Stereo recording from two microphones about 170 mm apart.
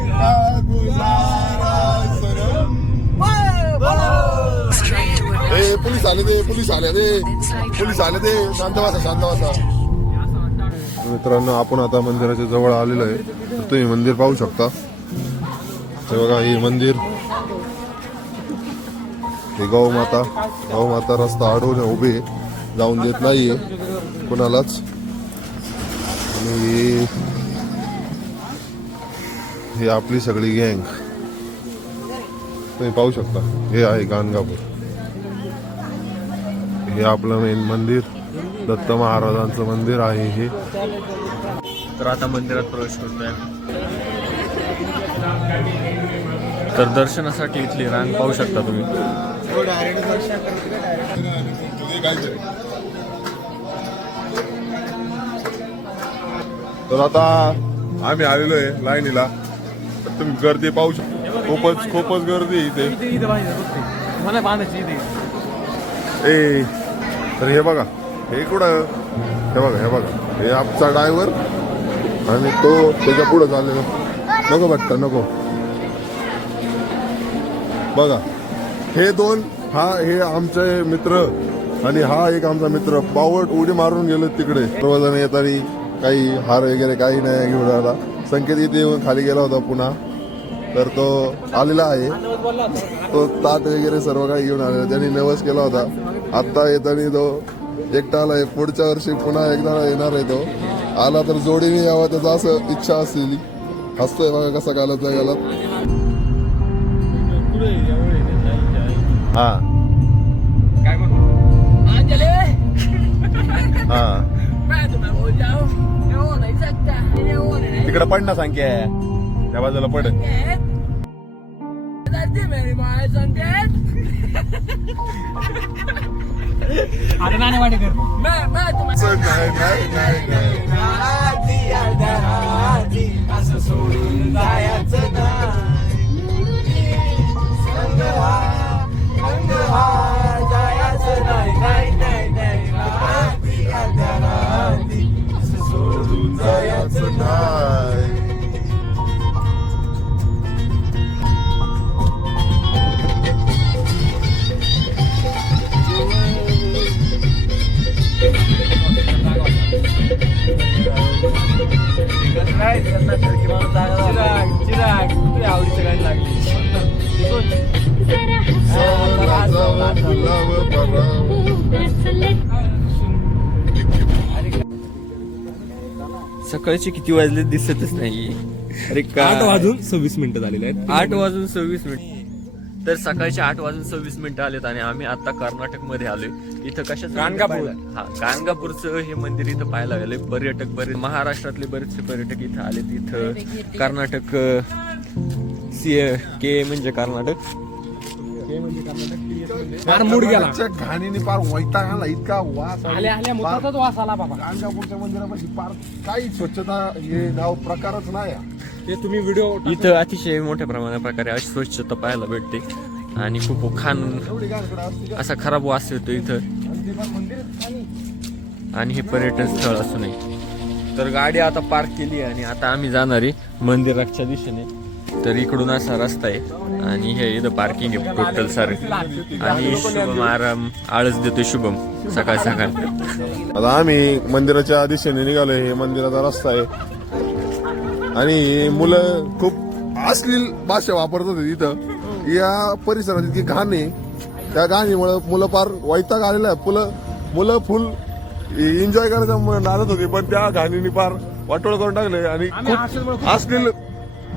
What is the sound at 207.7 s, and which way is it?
Speech, 5° left (ahead or behind).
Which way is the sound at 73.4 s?
25° left (ahead or behind).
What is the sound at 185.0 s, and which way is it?
Speech, centre (ahead or behind).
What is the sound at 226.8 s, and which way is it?
Speech, 10° left (ahead or behind).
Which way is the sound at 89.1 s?
15° left (ahead or behind).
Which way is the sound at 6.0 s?
40° left (ahead or behind).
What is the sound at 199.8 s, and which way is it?
Speech, 65° right (ahead or behind).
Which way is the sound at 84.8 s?
25° left (ahead or behind).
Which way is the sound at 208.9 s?
65° right (ahead or behind).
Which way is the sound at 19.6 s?
20° left (ahead or behind).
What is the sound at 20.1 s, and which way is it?
Music, 15° left (ahead or behind).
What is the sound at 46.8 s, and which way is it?
Speech, centre (ahead or behind).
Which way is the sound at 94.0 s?
15° left (ahead or behind).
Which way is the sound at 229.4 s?
15° left (ahead or behind).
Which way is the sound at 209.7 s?
30° left (ahead or behind).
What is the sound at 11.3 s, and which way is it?
Speech, 20° left (ahead or behind).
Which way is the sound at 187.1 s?
20° left (ahead or behind).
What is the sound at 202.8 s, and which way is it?
Speech, 60° right (ahead or behind).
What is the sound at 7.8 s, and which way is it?
Music, 15° left (ahead or behind).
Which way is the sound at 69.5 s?
20° left (ahead or behind).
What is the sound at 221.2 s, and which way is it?
Speech, 15° left (ahead or behind).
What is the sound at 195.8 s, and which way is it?
Speech, 10° left (ahead or behind).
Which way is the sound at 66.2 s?
20° left (ahead or behind).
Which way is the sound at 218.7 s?
10° left (ahead or behind).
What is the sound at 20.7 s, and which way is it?
Speech, 20° left (ahead or behind).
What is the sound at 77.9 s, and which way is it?
A man's voice, 30° left (ahead or behind).